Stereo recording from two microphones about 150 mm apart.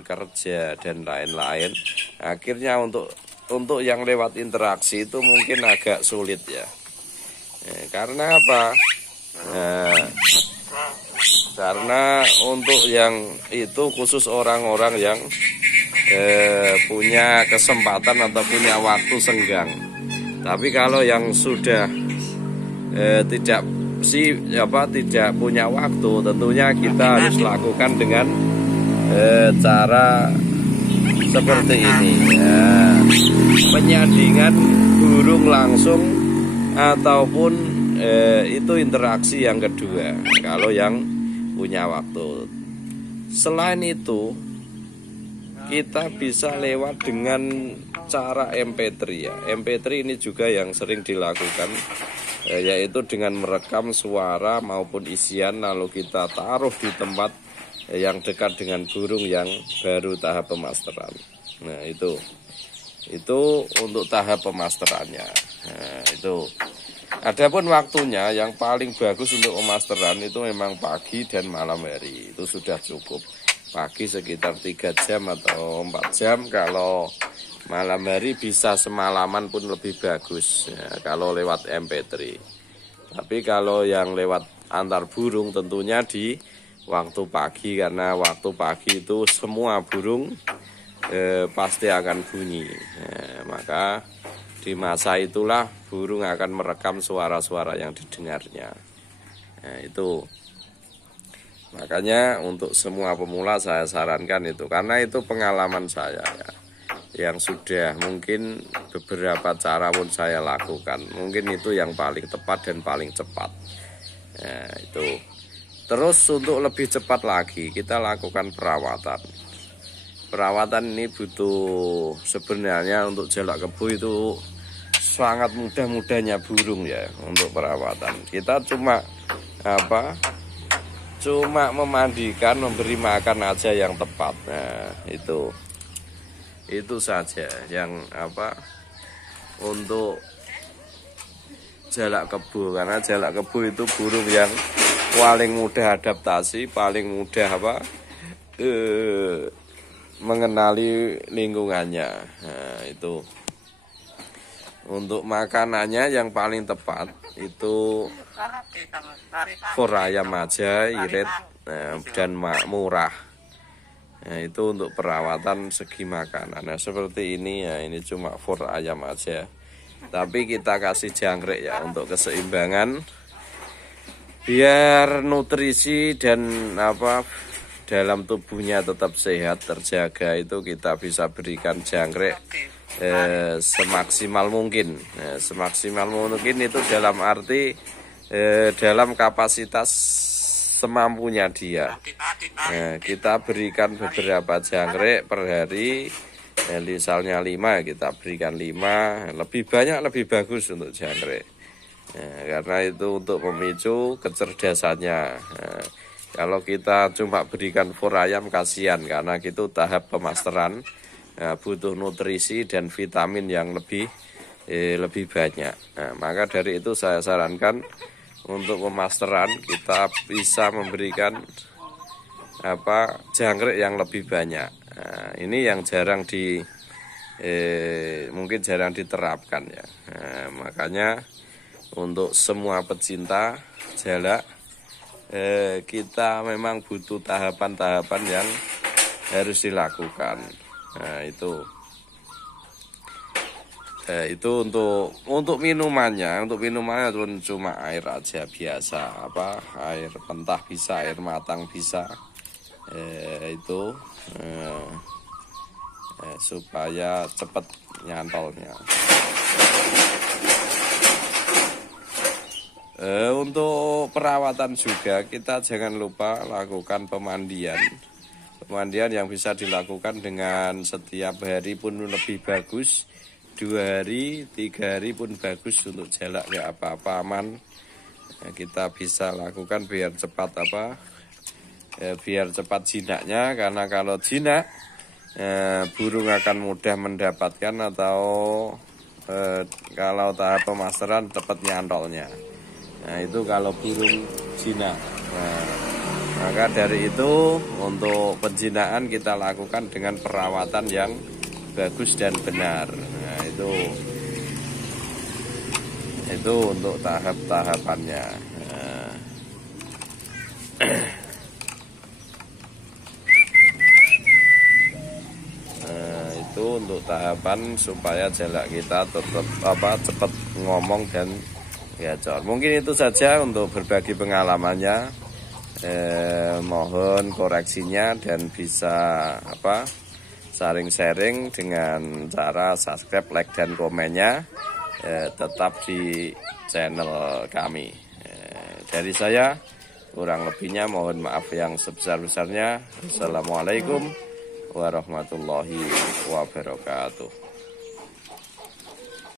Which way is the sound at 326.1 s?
20° right (ahead or behind).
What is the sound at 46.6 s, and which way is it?
Speech, 10° left (ahead or behind).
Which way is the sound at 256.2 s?
5° right (ahead or behind).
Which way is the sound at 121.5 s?
10° right (ahead or behind).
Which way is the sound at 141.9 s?
Centre (ahead or behind).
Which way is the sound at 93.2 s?
Centre (ahead or behind).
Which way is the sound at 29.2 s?
10° left (ahead or behind).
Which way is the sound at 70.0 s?
10° left (ahead or behind).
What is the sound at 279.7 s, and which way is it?
Speech, 5° right (ahead or behind).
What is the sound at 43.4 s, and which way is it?
Speech, 5° left (ahead or behind).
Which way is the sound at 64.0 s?
Centre (ahead or behind).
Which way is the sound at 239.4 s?
10° right (ahead or behind).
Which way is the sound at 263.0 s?
Centre (ahead or behind).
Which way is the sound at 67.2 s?
Centre (ahead or behind).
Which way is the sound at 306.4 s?
20° right (ahead or behind).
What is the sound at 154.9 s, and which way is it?
Speech, centre (ahead or behind).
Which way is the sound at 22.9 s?
Centre (ahead or behind).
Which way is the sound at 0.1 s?
5° left (ahead or behind).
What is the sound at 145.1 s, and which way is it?
Speech, 15° right (ahead or behind).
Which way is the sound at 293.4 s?
30° right (ahead or behind).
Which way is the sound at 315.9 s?
Centre (ahead or behind).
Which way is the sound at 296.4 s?
15° right (ahead or behind).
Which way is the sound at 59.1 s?
25° left (ahead or behind).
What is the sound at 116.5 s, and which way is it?
Speech, 5° left (ahead or behind).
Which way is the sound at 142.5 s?
15° right (ahead or behind).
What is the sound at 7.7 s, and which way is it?
Speech, 5° left (ahead or behind).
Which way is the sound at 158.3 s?
15° right (ahead or behind).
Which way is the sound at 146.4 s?
Centre (ahead or behind).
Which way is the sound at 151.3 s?
5° right (ahead or behind).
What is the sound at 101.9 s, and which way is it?
Speech, centre (ahead or behind).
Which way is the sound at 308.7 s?
Centre (ahead or behind).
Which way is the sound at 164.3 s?
5° left (ahead or behind).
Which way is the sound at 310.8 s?
10° right (ahead or behind).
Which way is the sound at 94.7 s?
Centre (ahead or behind).